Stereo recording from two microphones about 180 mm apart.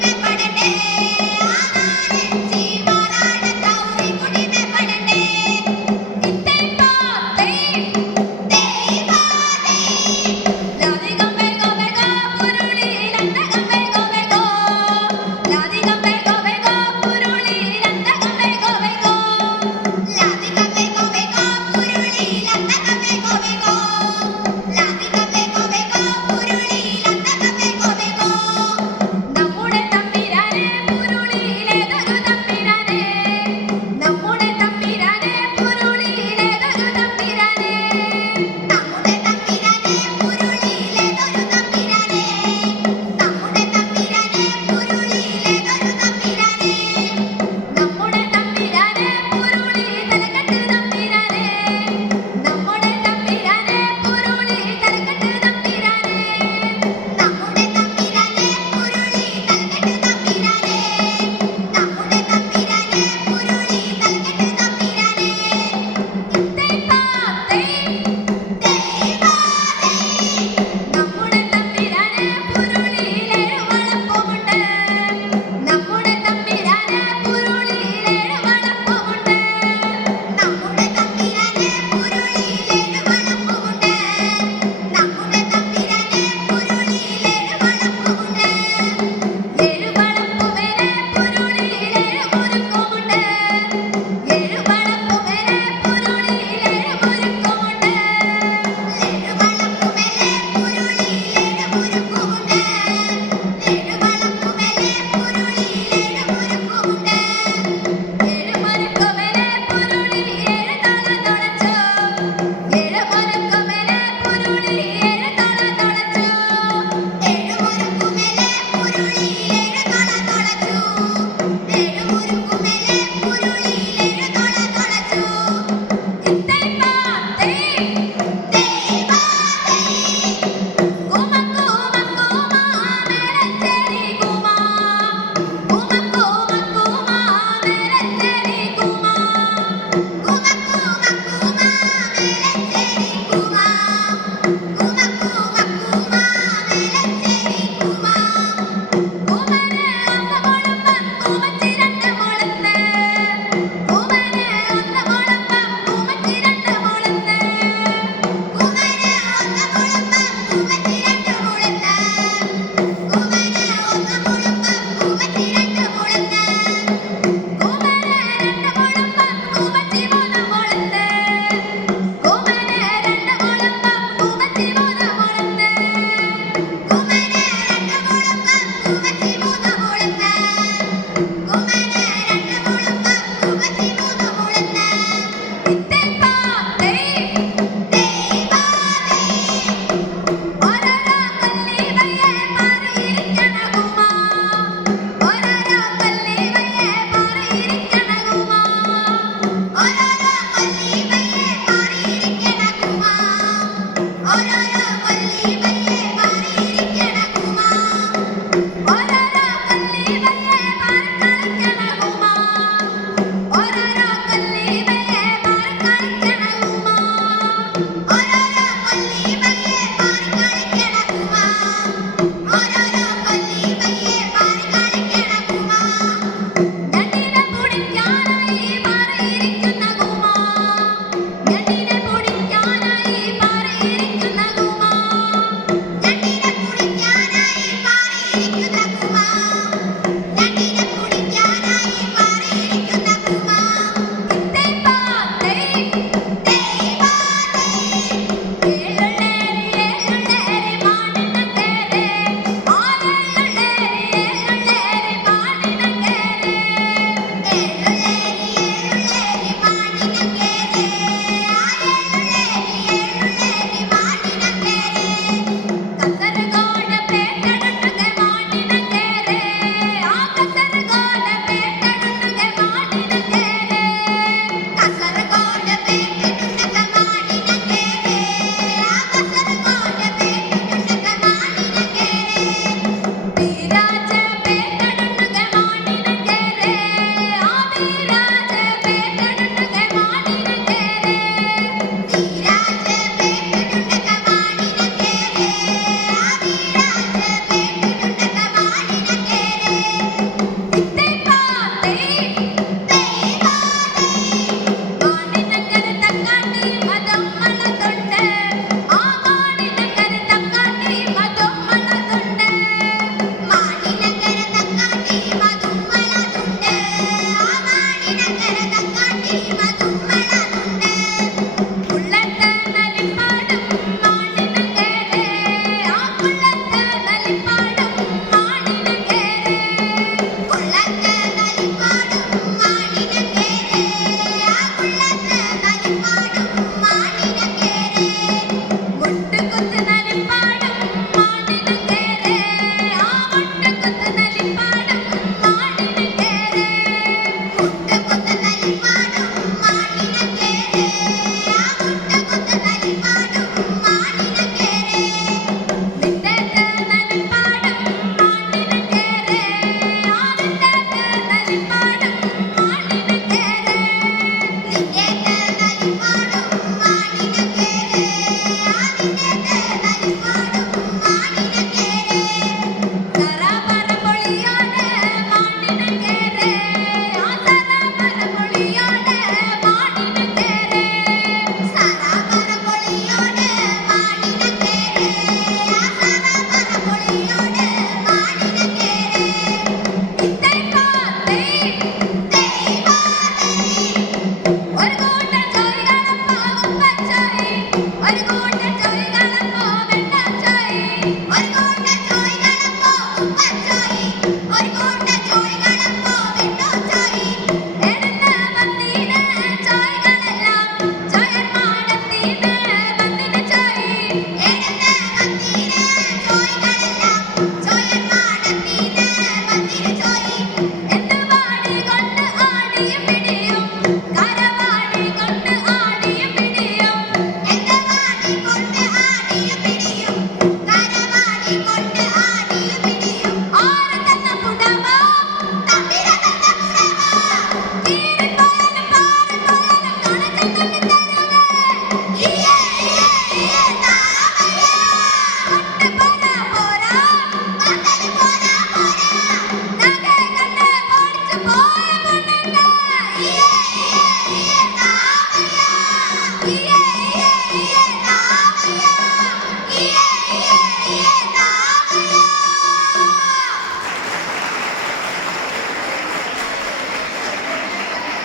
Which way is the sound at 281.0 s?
40° left (ahead or behind).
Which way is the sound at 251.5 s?
40° left (ahead or behind).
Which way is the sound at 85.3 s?
40° left (ahead or behind).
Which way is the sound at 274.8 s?
40° left (ahead or behind).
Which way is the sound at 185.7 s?
40° left (ahead or behind).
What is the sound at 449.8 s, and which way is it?
Music, 40° left (ahead or behind).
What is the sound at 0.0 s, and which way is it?
Music, 40° left (ahead or behind).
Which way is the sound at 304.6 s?
40° left (ahead or behind).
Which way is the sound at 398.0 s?
40° left (ahead or behind).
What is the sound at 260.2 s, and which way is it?
Music, 40° left (ahead or behind).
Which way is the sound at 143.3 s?
40° left (ahead or behind).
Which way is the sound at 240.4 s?
40° left (ahead or behind).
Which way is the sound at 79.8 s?
35° left (ahead or behind).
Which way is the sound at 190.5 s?
40° left (ahead or behind).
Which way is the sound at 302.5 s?
40° left (ahead or behind).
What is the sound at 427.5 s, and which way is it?
Music, 40° left (ahead or behind).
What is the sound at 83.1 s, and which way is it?
Music, 40° left (ahead or behind).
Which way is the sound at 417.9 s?
40° left (ahead or behind).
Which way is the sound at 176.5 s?
40° left (ahead or behind).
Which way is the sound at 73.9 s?
40° left (ahead or behind).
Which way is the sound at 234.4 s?
40° left (ahead or behind).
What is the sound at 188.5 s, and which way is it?
Music, 40° left (ahead or behind).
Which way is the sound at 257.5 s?
40° left (ahead or behind).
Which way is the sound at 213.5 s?
40° left (ahead or behind).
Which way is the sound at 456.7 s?
40° left (ahead or behind).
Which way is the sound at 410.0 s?
40° left (ahead or behind).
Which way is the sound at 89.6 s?
40° left (ahead or behind).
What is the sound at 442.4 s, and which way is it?
Crowd, 40° left (ahead or behind).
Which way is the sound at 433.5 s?
40° left (ahead or behind).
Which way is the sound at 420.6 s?
40° left (ahead or behind).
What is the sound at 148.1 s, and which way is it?
Music, 40° left (ahead or behind).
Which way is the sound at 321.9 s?
40° left (ahead or behind).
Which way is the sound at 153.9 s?
40° left (ahead or behind).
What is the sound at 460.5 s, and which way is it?
Child singing, 40° left (ahead or behind).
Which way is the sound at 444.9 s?
40° left (ahead or behind).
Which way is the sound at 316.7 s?
40° left (ahead or behind).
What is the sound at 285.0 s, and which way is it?
Music, 40° left (ahead or behind).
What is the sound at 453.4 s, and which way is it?
Music, 40° left (ahead or behind).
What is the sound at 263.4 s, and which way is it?
Music, 40° left (ahead or behind).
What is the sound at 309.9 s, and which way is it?
Music, 40° left (ahead or behind).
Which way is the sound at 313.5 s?
40° left (ahead or behind).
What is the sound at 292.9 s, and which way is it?
Music, 40° left (ahead or behind).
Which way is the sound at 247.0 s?
40° left (ahead or behind).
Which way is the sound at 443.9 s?
40° left (ahead or behind).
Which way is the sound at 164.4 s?
40° left (ahead or behind).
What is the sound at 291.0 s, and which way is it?
Music, 40° left (ahead or behind).